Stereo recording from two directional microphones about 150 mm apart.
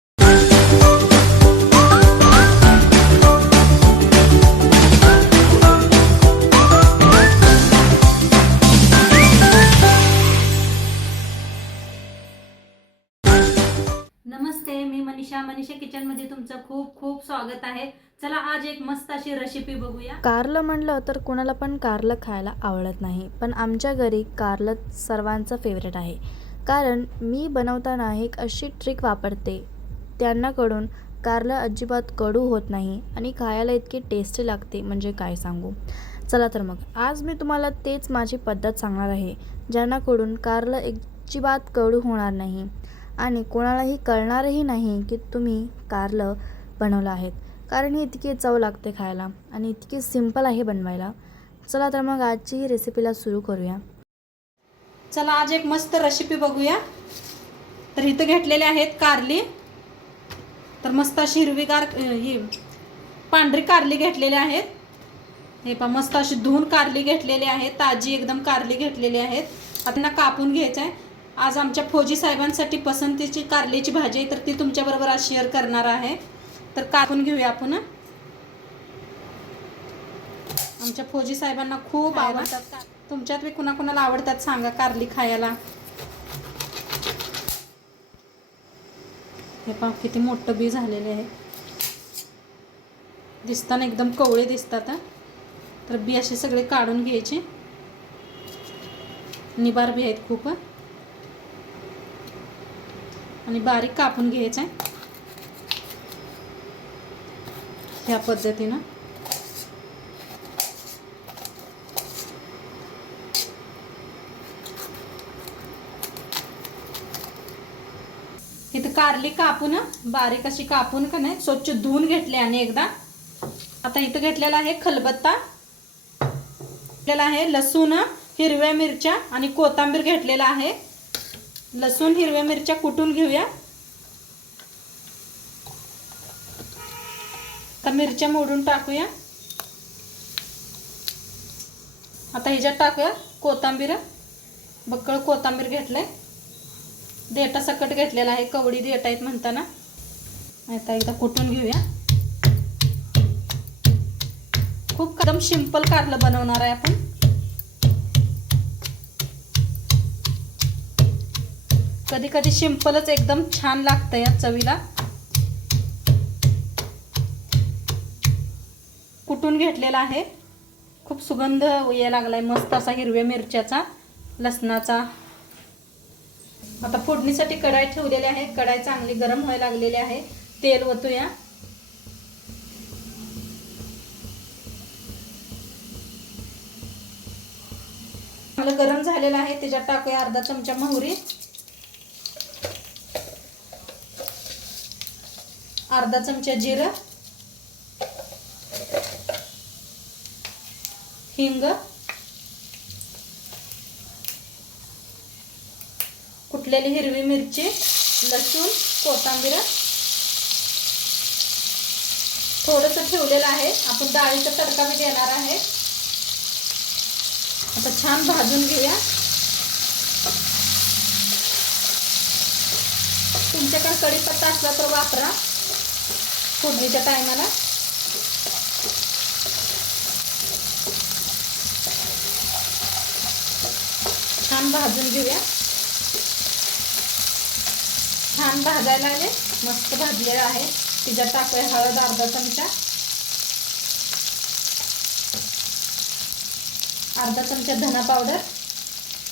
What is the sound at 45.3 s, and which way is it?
A woman's voice, 25° left (ahead or behind).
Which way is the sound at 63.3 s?
35° left (ahead or behind).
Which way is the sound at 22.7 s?
35° left (ahead or behind).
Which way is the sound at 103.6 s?
30° left (ahead or behind).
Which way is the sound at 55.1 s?
25° left (ahead or behind).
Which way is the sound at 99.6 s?
30° left (ahead or behind).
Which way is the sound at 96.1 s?
30° left (ahead or behind).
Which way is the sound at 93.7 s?
30° left (ahead or behind).